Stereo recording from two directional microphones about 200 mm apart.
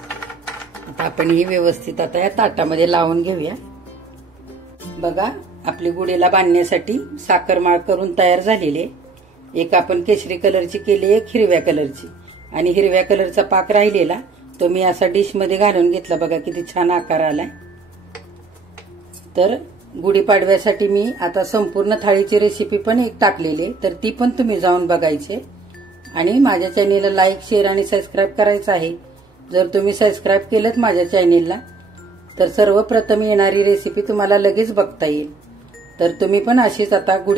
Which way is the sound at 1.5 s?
40° right (ahead or behind).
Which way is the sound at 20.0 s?
25° right (ahead or behind).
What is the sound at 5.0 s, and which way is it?
Speech, 20° right (ahead or behind).